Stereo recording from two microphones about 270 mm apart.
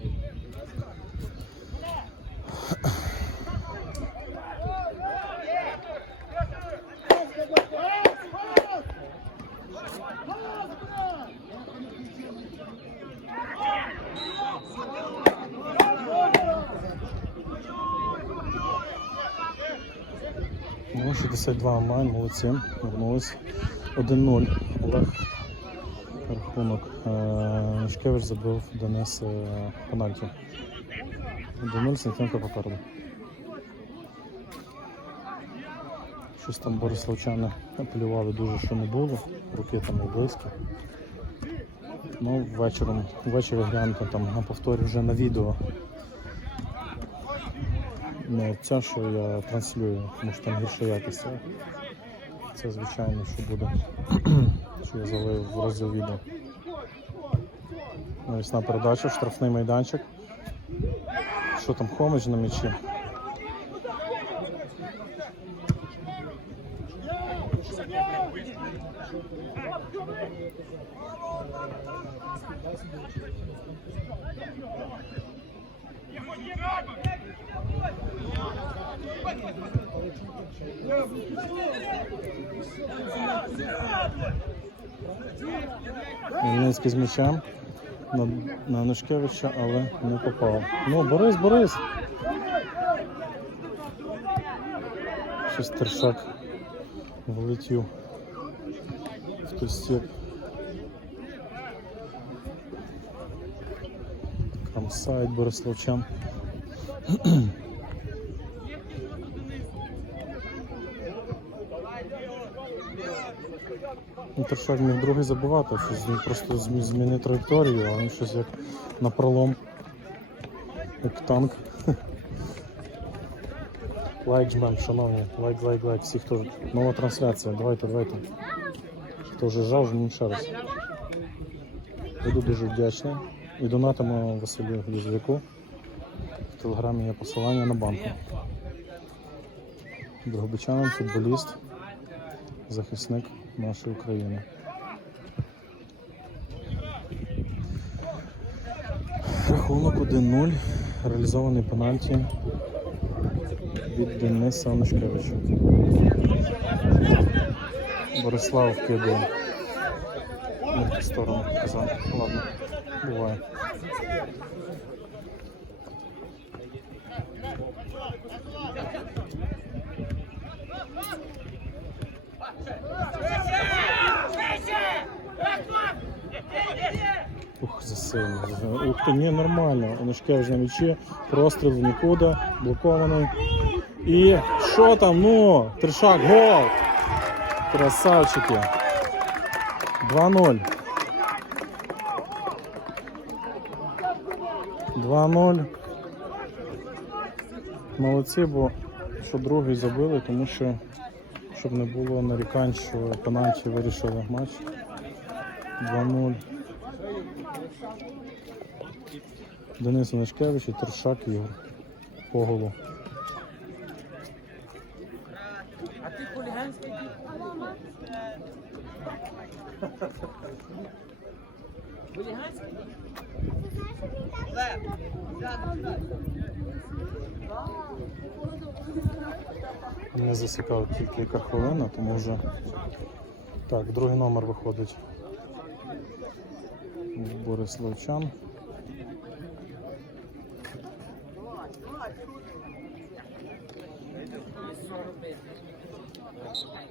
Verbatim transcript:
Ну, шістдесят два май, молодці, вернулись. один нуль. Олег рахунок. Мішкевич забив Денис пенальті. один нуль, Сантенко попереду. Щось там бориславчани апелювали дуже, що не було. Руки там не близько. Ну, вечором, ввечері глянути там на повторі вже на відео. Не ця, що я транслюю, тому що там гірша якість. Це звичайно, що буде, що я залив в розділ відео. Навісна передача, штрафний майданчик. Що там, Хомич на м'ячі? Вінницький з м'ячем на, на Нишкевича, але не попав. Ну, Борис, Борис! Щось Тершак влетів в той стік. Камсайд бориславчан. Тершак міг другий забивати, щось він просто змінив траєкторію, а він щось як на пролом, як танк. Лайк жмем, шановні, лайк, лайк, лайк, всі, хто нова трансляція, давайте, давайте. Хто вже жав, жміть ще раз. Буду дуже вдячний. І донатимо Василю Лізвяку. В телеграмі є посилання на банку. Дрогобичанин, футболіст, захисник нашої України. Рахунок один нуль, реалізований пенальті від Дениса Нишкевича. Борислав вкидає в ту сторону. Казан. Ладно, буває. Ух, засильно. Ух ти, ні, нормально. Нишкевич на м'ячі, простріл в нікуди, блокований. І що там? Ну, Тершак, гол! Красавчики. два нуль. два нуль. Молодці, бо що другий забили, тому що щоб не було нарікань, що пенальті вирішили матч. два нуль. Денис Нишкевич і Тершак Ігор по голу. Мене засікав тільки яка хвилина, тому вже так, другий номер виходить Бориславчан.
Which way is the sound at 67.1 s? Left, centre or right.
Centre.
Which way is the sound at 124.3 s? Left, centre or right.
Centre.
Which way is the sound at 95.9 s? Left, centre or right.
Centre.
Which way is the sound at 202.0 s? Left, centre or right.
Centre.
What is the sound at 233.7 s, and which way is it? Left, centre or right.
Speech, centre.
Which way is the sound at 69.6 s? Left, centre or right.
Centre.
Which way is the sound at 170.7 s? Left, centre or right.
Centre.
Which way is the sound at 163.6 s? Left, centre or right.
Centre.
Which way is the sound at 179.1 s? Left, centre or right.
Centre.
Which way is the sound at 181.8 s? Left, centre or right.
Left.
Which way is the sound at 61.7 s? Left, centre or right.
Left.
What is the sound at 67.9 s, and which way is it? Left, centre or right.
Speech, left.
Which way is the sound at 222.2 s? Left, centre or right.
Centre.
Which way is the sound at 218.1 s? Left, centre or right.
Centre.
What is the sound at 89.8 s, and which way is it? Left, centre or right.
A man's voice, centre.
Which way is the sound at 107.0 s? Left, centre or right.
Centre.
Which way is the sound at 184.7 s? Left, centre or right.
Centre.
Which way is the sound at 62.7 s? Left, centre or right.
Centre.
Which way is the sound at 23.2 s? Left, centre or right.
Centre.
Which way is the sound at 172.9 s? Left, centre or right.
Centre.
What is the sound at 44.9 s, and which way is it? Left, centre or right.
Speech, centre.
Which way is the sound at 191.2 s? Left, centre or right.
Centre.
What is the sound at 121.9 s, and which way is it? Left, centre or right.
Speech, centre.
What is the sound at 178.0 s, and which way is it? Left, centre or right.
Speech, centre.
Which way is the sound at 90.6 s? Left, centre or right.
Centre.